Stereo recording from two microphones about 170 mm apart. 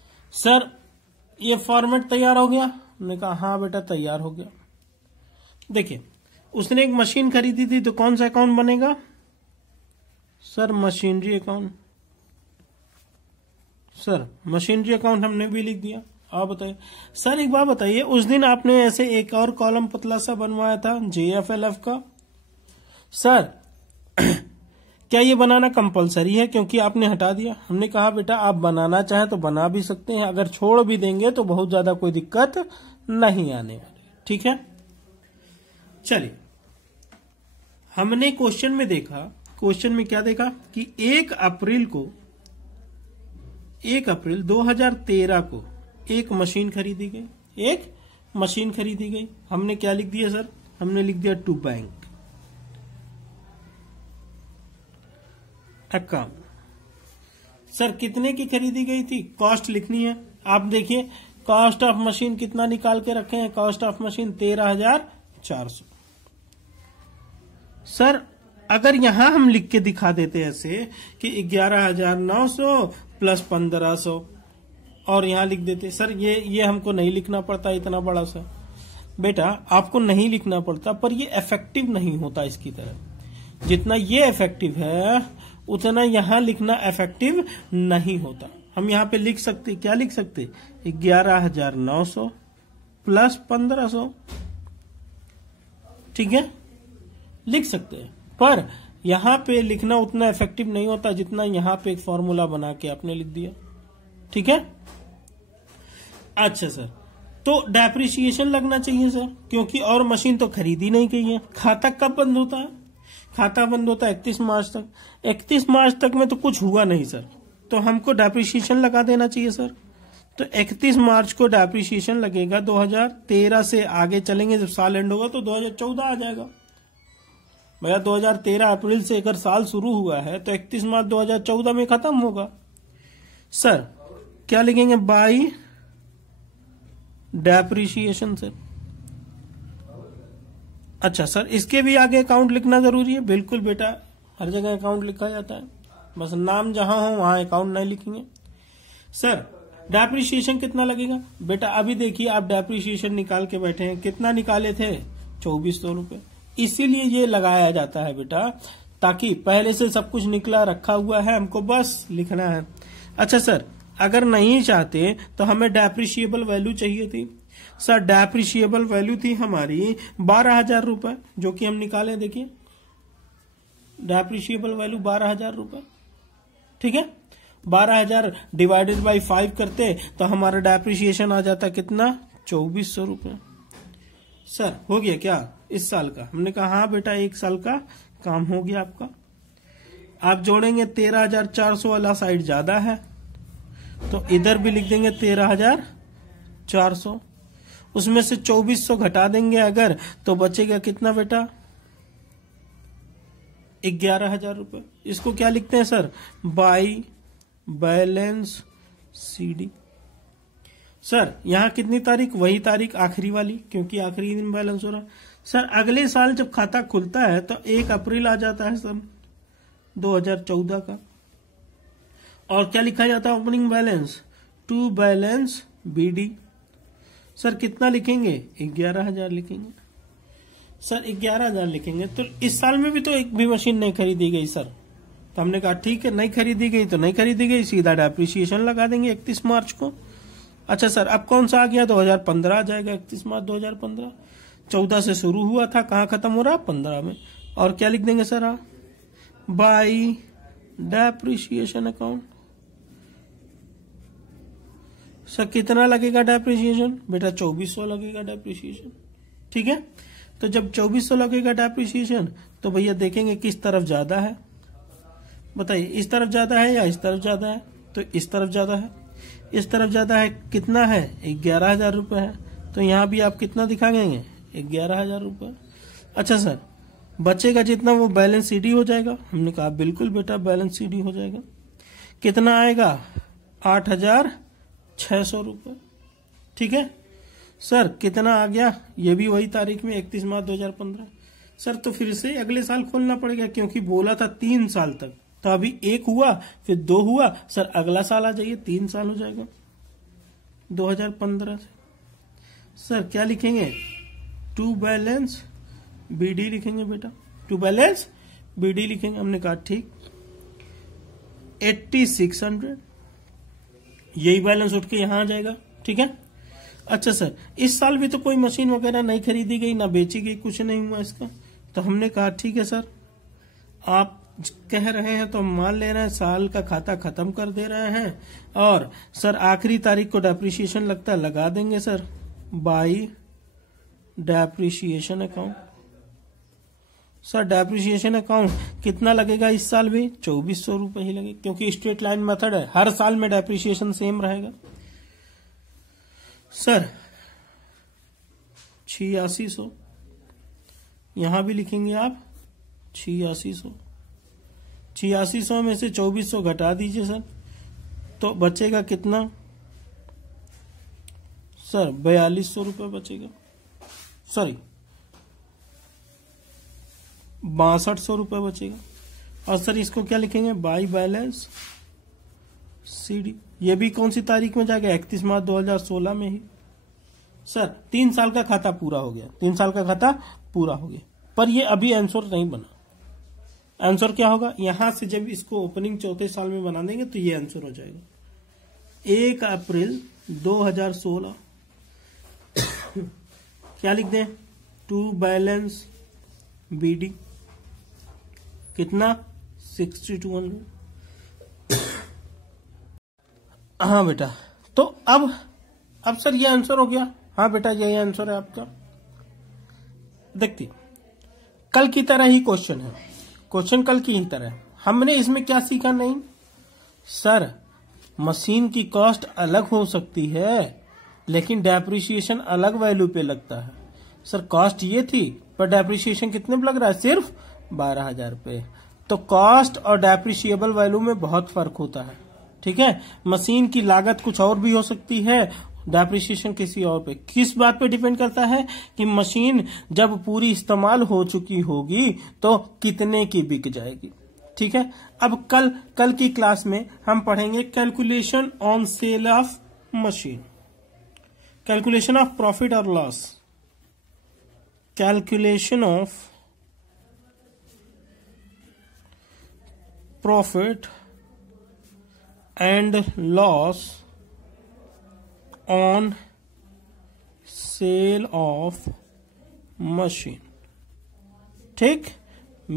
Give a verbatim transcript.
Sir ये format तैयार हो गया? मैंने कहा हाँ बेटा तैयार हो गया। देखिए उसने एक मशीन खरीदी थी तो कौन सा अकाउंट बनेगा? Sir machinery account. Sir machinery account हमने भी लिख दिया। आप बताइए सर एक बात बताइए, उस दिन आपने ऐसे एक और कॉलम पतला सा बनवाया था जे एफ एल एफ का, सर क्या ये बनाना कंपलसरी है क्योंकि आपने हटा दिया? हमने कहा बेटा आप बनाना चाहे तो बना भी सकते हैं, अगर छोड़ भी देंगे तो बहुत ज्यादा कोई दिक्कत नहीं आने वाली। ठीक है, चलिए हमने क्वेश्चन में देखा, क्वेश्चन में क्या देखा कि एक अप्रैल को एक अप्रैल दो हज़ार तेरह को एक मशीन खरीदी गई, एक मशीन खरीदी गई। हमने क्या लिख दिया सर? हमने लिख दिया टू बैंक अकाउंट। सर कितने की खरीदी गई थी? कॉस्ट लिखनी है। आप देखिए कॉस्ट ऑफ मशीन कितना निकाल के रखे हैं? कॉस्ट ऑफ मशीन तेरह हजार चार सौ। सर अगर यहां हम लिख के दिखा देते ऐसे कि ग्यारह हजार नौ सौ प्लस पंद्रह सौ और यहां लिख देते, सर ये ये हमको नहीं लिखना पड़ता इतना बड़ा सा। बेटा आपको नहीं लिखना पड़ता पर ये इफेक्टिव नहीं होता इसकी तरह। जितना ये इफेक्टिव है उतना यहां लिखना इफेक्टिव नहीं होता। हम यहां पे लिख सकते, क्या लिख सकते? ग्यारह हजार नौ सौ प्लस पंद्रह सौ। ठीक है, लिख सकते हैं, पर यहां पे लिखना उतना इफेक्टिव नहीं होता जितना यहां पे एक फॉर्मूला बना के आपने लिख दिया। ठीक है, अच्छा सर तो डेप्रिसिएशन लगना चाहिए सर, क्योंकि और मशीन तो खरीदी नहीं गई है। खाता कब बंद होता है? खाता बंद होता है इकतीस मार्च तक। इकतीस मार्च तक में तो कुछ हुआ नहीं सर, तो हमको डेप्रिसिएशन लगा देना चाहिए सर। तो इकतीस मार्च को डेप्रिसिएशन लगेगा। दो हज़ार तेरह से आगे चलेंगे, जब साल एंड होगा तो दो हज़ार चौदह आ जाएगा। भैया दो हज़ार तेरह अप्रैल से अगर साल शुरू हुआ है तो इकतीस मार्च दो हज़ार चौदह में खत्म होगा। सर क्या लिखेंगे? By depreciation sir. अच्छा सर इसके भी आगे अकाउंट लिखना जरूरी है? बिल्कुल बेटा, हर जगह अकाउंट लिखा जाता है, बस नाम जहां हो वहां अकाउंट नहीं लिखेंगे। सर डेप्रिसिएशन कितना लगेगा? बेटा अभी देखिए आप डेप्रिसिएशन निकाल के बैठे हैं, कितना निकाले थे? चौबीस सौ रुपए। इसीलिए ये लगाया जाता है बेटा, ताकि पहले से सब कुछ निकला रखा हुआ है, हमको बस लिखना है। अच्छा सर अगर नहीं चाहते तो हमें डेप्रिशिएबल वैल्यू चाहिए थी। सर डेप्रिशिएबल वैल्यू थी हमारी बारह हजार रुपए, जो कि हम निकाले। देखिए डेप्रिशिएबल वैल्यू बारह हजार रुपए। ठीक है, बारह हजार डिवाइडेड बाई फाइव करते तो हमारा डेप्रिशिएशन आ जाता कितना? चौबीस सौ रुपए। सर हो गया क्या इस साल का? हमने कहा हाँ बेटा एक साल का काम हो गया आपका। आप जोड़ेंगे तेरह हजार चार सौ वाला साइड ज्यादा है तो इधर भी लिख देंगे तेरह हजार चार सौ। उसमें से चौबीस सौ घटा देंगे अगर, तो बचेगा कितना बेटा? ग्यारह हजार रुपए। इसको क्या लिखते हैं sir? By balance CD. Sir यहां कितनी तारीख? वही तारीख आखिरी वाली, क्योंकि आखिरी दिन बैलेंस हो रहा है। सर अगले साल जब खाता खुलता है तो एक अप्रैल आ जाता है सर दो हज़ार चौदह का, और क्या लिखा जाता है? Opening balance to balance BD. Sir कितना लिखेंगे? ग्यारह हजार लिखेंगे। सर ग्यारह हजार लिखेंगे तो इस साल में भी तो एक भी मशीन नहीं खरीदी गई सर। तो हमने कहा ठीक है, नहीं खरीदी गई तो नहीं खरीदी गई, सीधा डेप्रिसिएशन लगा देंगे इकतीस मार्च को। अच्छा सर अब कौन सा आ गया? दो हज़ार पंद्रह आ जाएगा। इकतीस मार्च दो हज़ार पंद्रह। चौदह से शुरू हुआ था, कहाँ खत्म हो रहा? पंद्रह में। और क्या लिख देंगे sir? By depreciation account. Sir कितना लगेगा डेप्रिसिएशन? बेटा चौबीस सौ लगेगा डेप्रिसिएशन। ठीक है, तो जब चौबीस सौ लगेगा डेप्रिसिएशन तो भैया देखेंगे किस तरफ ज्यादा है, बताइए इस तरफ ज्यादा है या इस तरफ ज्यादा है? तो इस तरफ ज्यादा है। इस तरफ ज्यादा है, कितना है? ग्यारह हजार रुपए है, तो यहाँ भी आप कितना दिखाएंगे? ग्यारह हजार रुपए। अच्छा सर बचेगा जितना वो बैलेंस सीडी हो जाएगा? हमने कहा बिल्कुल बेटा बैलेंस सीडी हो जाएगा। कितना आएगा? आठ हजार छह सौ रुपये। ठीक है सर, कितना आ गया? ये भी वही तारीख में इकतीस मार्च दो हजार पंद्रह। सर तो फिर से अगले साल खोलना पड़ेगा क्योंकि बोला था तीन साल तक, तो अभी एक हुआ फिर दो हुआ, सर अगला साल आ जाइए तीन साल हो जाएगा दो हजार पंद्रह से। सर क्या लिखेंगे? टू बैलेंस बीडी लिखेंगे बेटा, टू बैलेंस बीडी लिखेंगे। हमने कहा ठीक। एट्टी सिक्स हंड्रेड यही बैलेंस उठ के यहां आ जाएगा। ठीक है। अच्छा सर इस साल भी तो कोई मशीन वगैरह नहीं खरीदी गई ना बेची गई, कुछ नहीं हुआ इसका, तो हमने कहा ठीक है सर आप कह रहे हैं तो हम मान ले रहे हैं, साल का खाता खत्म कर दे रहे हैं और सर आखिरी तारीख को डेप्रिसिएशन लगता है, लगा देंगे sir by depreciation account. Sir depreciation account कितना लगेगा इस साल भी? चौबीस सौ रुपए ही लगेगा क्योंकि स्ट्रेट लाइन मेथड है, हर साल में डेप्रिसिएशन सेम रहेगा। सर छियासी सौ यहां भी लिखेंगे आप छियासी सौ। छियासी सौ में से चौबीस सौ घटा दीजिए सर, तो बचेगा कितना सर? बयालीस सौ रुपये बचेगा, सॉरी बासठ सौ रुपये बचेगा। और सर इसको क्या लिखेंगे? By balance CD. ये भी कौन सी तारीख में जाएगा? इकतीस मार्च दो हजार सोलह में ही। सर तीन साल का खाता पूरा हो गया, तीन साल का खाता पूरा हो गया, पर ये अभी आंसर नहीं बना। आंसर क्या होगा? यहां से जब इसको ओपनिंग चौथे साल में बना देंगे तो ये आंसर हो जाएगा एक अप्रैल दो हजार सोलह। क्या लिख दें? टू बैलेंस बीडी कितना? Sixty two hundred. हाँ बेटा, तो अब अब सर ये आंसर हो गया। हाँ बेटा यही आंसर है आपका। देखिए कल की तरह ही क्वेश्चन है, क्वेश्चन कल की ही तरह। हमने इसमें क्या सीखा? नहीं सर मशीन की कॉस्ट अलग हो सकती है लेकिन डेप्रिसिएशन अलग वैल्यू पे लगता है। सर कॉस्ट ये थी पर डेप्रिसिएशन कितने पे लग रहा है? सिर्फ बारह हजार पे। तो कॉस्ट और डेप्रिशिएबल वैल्यू में बहुत फर्क होता है। ठीक है, मशीन की लागत कुछ और भी हो सकती है, डेप्रिसिएशन किसी और पे। किस बात पे डिपेंड करता है कि मशीन जब पूरी इस्तेमाल हो चुकी होगी तो कितने की बिक जाएगी। ठीक है, अब कल कल की क्लास में हम पढ़ेंगे calculation on sale of machine, calculation of profit और loss, calculation of profit and loss on sale of machine. ठीक।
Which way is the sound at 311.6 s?
60° right (ahead or behind).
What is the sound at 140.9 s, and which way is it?
Speech, 65° right (ahead or behind).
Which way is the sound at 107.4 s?
45° right (ahead or behind).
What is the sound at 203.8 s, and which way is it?
Speech, 55° right (ahead or behind).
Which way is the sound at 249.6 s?
65° right (ahead or behind).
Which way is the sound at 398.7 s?
55° right (ahead or behind).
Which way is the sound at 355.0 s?
50° right (ahead or behind).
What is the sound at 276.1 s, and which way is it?
A man's voice, 60° right (ahead or behind).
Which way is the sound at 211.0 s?
60° right (ahead or behind).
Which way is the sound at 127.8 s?
35° right (ahead or behind).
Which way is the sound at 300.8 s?
60° right (ahead or behind).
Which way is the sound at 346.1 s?
60° right (ahead or behind).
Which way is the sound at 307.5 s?
45° right (ahead or behind).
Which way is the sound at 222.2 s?
60° right (ahead or behind).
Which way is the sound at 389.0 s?
60° right (ahead or behind).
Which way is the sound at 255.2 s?
60° right (ahead or behind).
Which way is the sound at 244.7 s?
65° right (ahead or behind).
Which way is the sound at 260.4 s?
65° right (ahead or behind).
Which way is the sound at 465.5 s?
50° right (ahead or behind).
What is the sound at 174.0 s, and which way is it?
Speech, 45° right (ahead or behind).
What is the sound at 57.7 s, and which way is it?
Speech, 45° right (ahead or behind).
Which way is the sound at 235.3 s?
50° right (ahead or behind).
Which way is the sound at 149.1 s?
45° right (ahead or behind).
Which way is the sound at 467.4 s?
55° right (ahead or behind).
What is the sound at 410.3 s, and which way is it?
A woman's voice, 35° right (ahead or behind).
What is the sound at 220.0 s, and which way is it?
Speech, 65° right (ahead or behind).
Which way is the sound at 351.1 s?
55° right (ahead or behind).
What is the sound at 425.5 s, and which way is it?
Speech, 25° right (ahead or behind).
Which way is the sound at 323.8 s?
55° right (ahead or behind).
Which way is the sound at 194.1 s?
60° right (ahead or behind).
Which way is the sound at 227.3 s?
70° right (ahead or behind).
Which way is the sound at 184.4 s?
45° right (ahead or behind).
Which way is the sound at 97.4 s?
35° right (ahead or behind).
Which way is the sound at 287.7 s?
65° right (ahead or behind).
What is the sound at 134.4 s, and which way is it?
Speech, 65° right (ahead or behind).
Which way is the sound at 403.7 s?
25° right (ahead or behind).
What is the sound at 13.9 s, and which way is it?
A man's voice, 75° right (ahead or behind).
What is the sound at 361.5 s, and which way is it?
Speech, 45° right (ahead or behind).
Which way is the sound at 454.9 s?
50° right (ahead or behind).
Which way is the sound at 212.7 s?
60° right (ahead or behind).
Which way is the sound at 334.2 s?
55° right (ahead or behind).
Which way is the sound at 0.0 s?
35° right (ahead or behind).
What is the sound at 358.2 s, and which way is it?
Speech, 55° right (ahead or behind).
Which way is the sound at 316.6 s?
60° right (ahead or behind).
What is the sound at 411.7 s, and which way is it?
A man's voice, 30° right (ahead or behind).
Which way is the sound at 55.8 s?
70° right (ahead or behind).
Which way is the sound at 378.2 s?
45° right (ahead or behind).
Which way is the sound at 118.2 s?
65° right (ahead or behind).